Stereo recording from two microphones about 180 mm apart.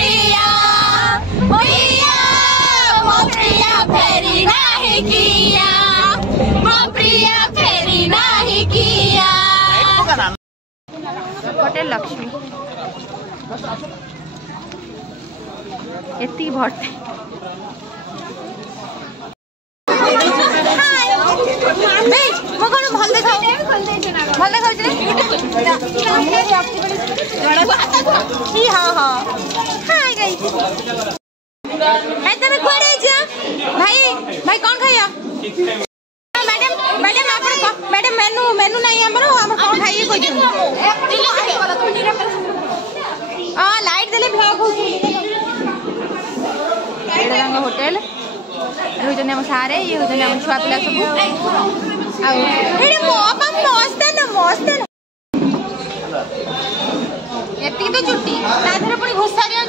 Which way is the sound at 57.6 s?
Centre (ahead or behind).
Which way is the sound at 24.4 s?
10° left (ahead or behind).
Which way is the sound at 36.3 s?
5° left (ahead or behind).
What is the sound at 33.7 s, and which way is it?
A child's voice, 20° left (ahead or behind).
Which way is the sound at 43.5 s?
5° left (ahead or behind).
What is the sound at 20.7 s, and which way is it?
Children playing, 10° left (ahead or behind).